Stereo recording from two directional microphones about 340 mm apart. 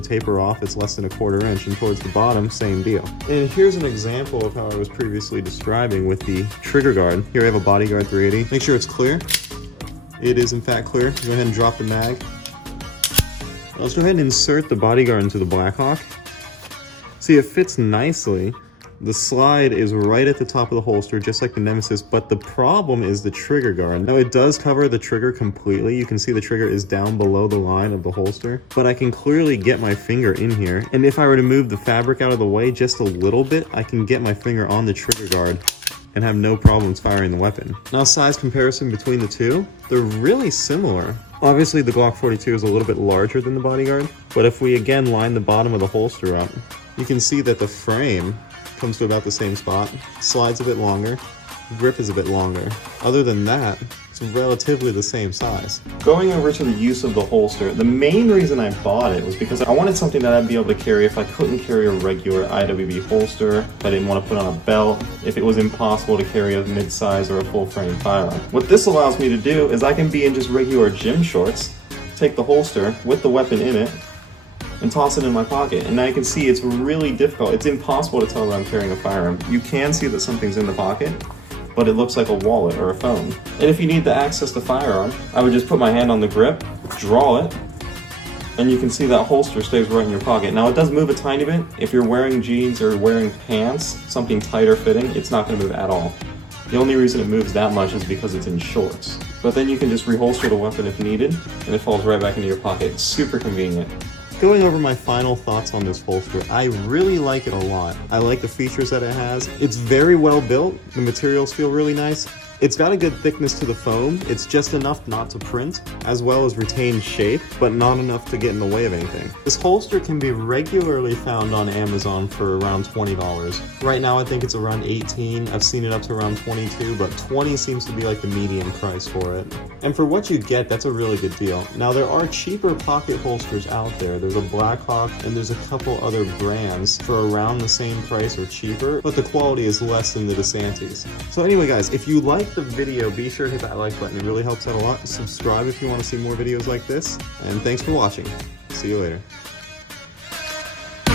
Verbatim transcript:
taper off, it's less than a quarter inch, and towards the bottom, same deal. And here's an example of how I was previously describing with the trigger guard. Here we have a Bodyguard three eighty. Make sure it's clear. It is in fact clear. Go ahead and drop the mag. Now let's go ahead and insert the Bodyguard into the Blackhawk. See, it fits nicely. The slide is right at the top of the holster, just like the Nemesis, but the problem is the trigger guard. Now, it does cover the trigger completely. You can see the trigger is down below the line of the holster, but I can clearly get my finger in here. And if I were to move the fabric out of the way just a little bit, I can get my finger on the trigger guard and have no problems firing the weapon. Now, size comparison between the two, they're really similar. Obviously, the Glock forty-two is a little bit larger than the Bodyguard, but if we again line the bottom of the holster up, you can see that the frame comes to about the same spot, slides a bit longer, grip is a bit longer. Other than that, it's relatively the same size. Going over to the use of the holster, the main reason I bought it was because I wanted something that I'd be able to carry if I couldn't carry a regular I W B holster, if I didn't want to put on a belt, if it was impossible to carry a mid-size or a full-frame firearm. What this allows me to do is I can be in just regular gym shorts, take the holster with the weapon in it, and toss it in my pocket. And now you can see it's really difficult. It's impossible to tell that I'm carrying a firearm. You can see that something's in the pocket, but it looks like a wallet or a phone. And if you need the access to firearm, I would just put my hand on the grip, draw it, and you can see that holster stays right in your pocket. Now, it does move a tiny bit. If you're wearing jeans or wearing pants, something tighter fitting, it's not gonna move at all. The only reason it moves that much is because it's in shorts. But then you can just reholster the weapon if needed, and it falls right back into your pocket. It's super convenient. Going over my final thoughts on this holster, I really like it a lot. I like the features that it has. It's very well built. The materials feel really nice. It's got a good thickness to the foam. It's just enough not to print, as well as retain shape, but not enough to get in the way of anything. This holster can be regularly found on Amazon for around twenty dollars. Right now I think it's around eighteen dollars. I've seen it up to around twenty-two dollars, but twenty dollars seems to be like the median price for it. And for what you get, that's a really good deal. Now, there are cheaper pocket holsters out there. There's a Blackhawk and there's a couple other brands for around the same price or cheaper, but the quality is less than the DeSantis. So anyway guys, if you like the video, be sure to hit that like button. It really helps out a lot. Subscribe if you want to see more videos like this, and thanks for watching. See you later.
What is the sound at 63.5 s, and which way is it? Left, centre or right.
Speech, centre.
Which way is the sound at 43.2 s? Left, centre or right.
Left.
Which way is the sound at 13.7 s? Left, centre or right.
Left.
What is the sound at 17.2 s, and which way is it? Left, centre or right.
Speech, left.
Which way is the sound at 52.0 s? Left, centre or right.
Left.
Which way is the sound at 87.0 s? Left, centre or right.
Centre.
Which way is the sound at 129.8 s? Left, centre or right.
Centre.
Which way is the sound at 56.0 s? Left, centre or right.
Centre.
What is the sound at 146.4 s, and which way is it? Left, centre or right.
Speech, left.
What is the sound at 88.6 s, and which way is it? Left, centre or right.
Speech, centre.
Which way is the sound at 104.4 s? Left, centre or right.
Left.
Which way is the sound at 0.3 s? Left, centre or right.
Left.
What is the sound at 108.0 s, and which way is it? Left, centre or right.
Speech, left.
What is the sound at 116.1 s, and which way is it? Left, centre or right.
Speech, left.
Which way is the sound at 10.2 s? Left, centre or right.
Left.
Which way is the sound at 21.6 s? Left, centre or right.
Left.